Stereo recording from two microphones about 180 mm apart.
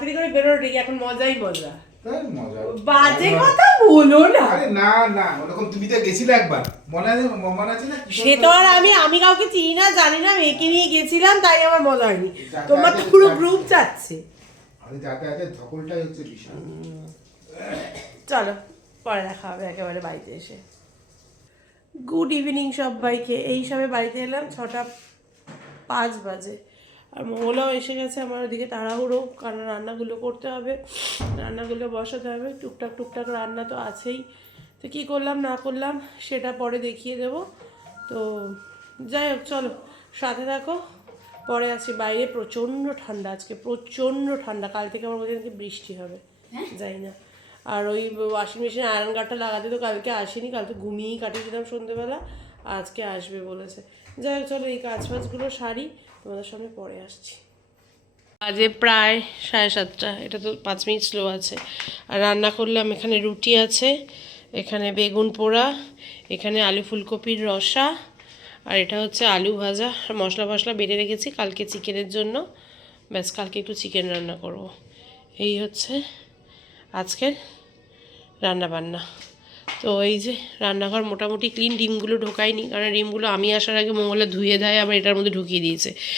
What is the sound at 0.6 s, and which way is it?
Speech, 20° left (ahead or behind).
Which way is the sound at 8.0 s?
35° right (ahead or behind).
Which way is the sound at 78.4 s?
Centre (ahead or behind).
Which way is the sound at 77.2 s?
Centre (ahead or behind).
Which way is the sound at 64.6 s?
5° left (ahead or behind).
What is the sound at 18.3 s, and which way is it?
A woman's voice, 15° right (ahead or behind).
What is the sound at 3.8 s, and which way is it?
A woman's voice, 25° right (ahead or behind).